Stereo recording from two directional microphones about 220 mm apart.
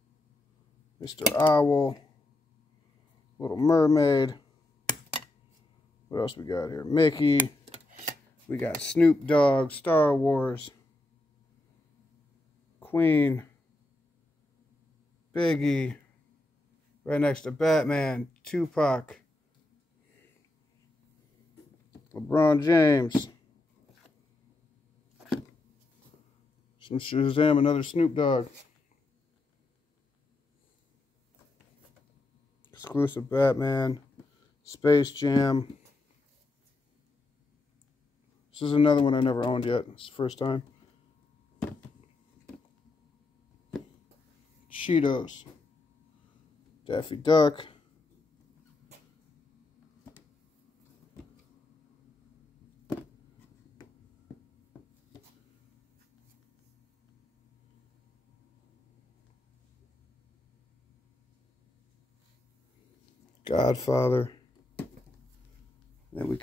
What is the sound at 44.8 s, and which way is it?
Speech, 20° left (ahead or behind).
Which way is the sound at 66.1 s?
5° left (ahead or behind).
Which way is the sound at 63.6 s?
15° left (ahead or behind).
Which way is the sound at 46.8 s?
25° left (ahead or behind).